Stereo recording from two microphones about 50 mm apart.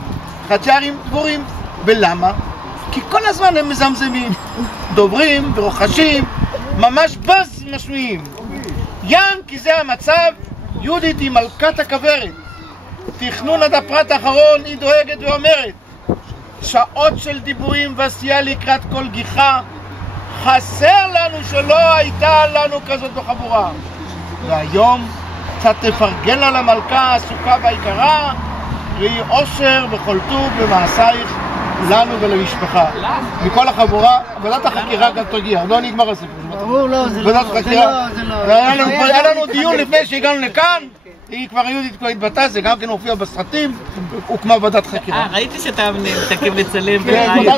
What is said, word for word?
חצי ערים דבורים. ולמה? כי כל הזמן הם מזמזמים, דוברים ורוחשים, ממש בז משמיעים. ים, כי זה המצב, יהודית היא מלכת הכוורת. תכנון עד הפרט האחרון היא דואגת ואומרת, שעות של דיבורים ועשייה לקראת כל גיחה, חסר לנו שלא הייתה לנו כזאת בחבורה. והיום קצת תפרגן על המלכה עסוקה בעיקרה, ראי אושר וכל טוב במעשייך לנו ולמשפחה. מכל החבורה, ועדת החקירה גם תגיע, לא נגמר הסיפור. ברור, לא, זה לא, זה לא. היה לנו דיון לפני שהגענו לכאן, היא כבר יהודית כבר התבטאה, זה גם כן הופיע בסרטים, הוקמה ועדת חקירה. אה, ראיתי שאתה מתעכב לצלם.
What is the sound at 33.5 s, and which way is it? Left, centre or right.
Speech, left.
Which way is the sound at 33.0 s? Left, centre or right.
Centre.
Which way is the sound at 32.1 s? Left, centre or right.
Centre.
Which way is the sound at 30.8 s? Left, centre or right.
Left.